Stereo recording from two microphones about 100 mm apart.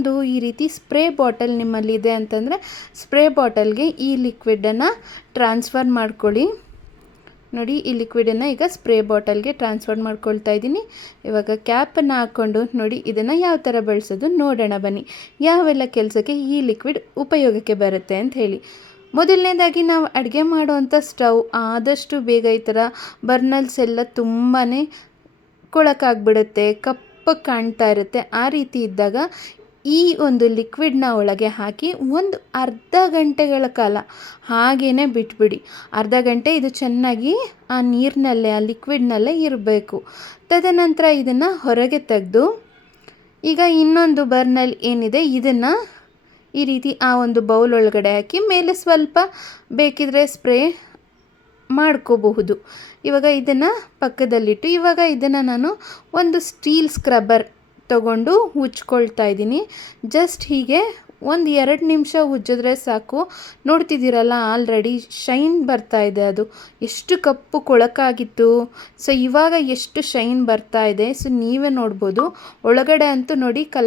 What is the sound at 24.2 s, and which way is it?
Speech, 20° left (ahead or behind).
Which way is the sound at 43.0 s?
35° left (ahead or behind).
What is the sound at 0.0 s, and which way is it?
A woman's voice, 40° left (ahead or behind).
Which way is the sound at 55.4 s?
35° left (ahead or behind).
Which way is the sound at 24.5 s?
35° left (ahead or behind).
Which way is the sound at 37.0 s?
35° left (ahead or behind).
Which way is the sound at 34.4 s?
50° left (ahead or behind).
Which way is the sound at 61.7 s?
30° left (ahead or behind).